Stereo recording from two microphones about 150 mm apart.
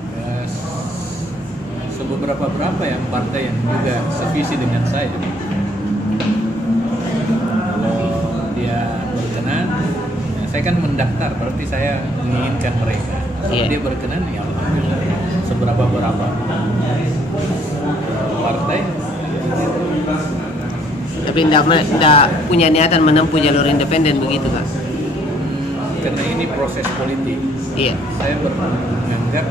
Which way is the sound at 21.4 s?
35° left (ahead or behind).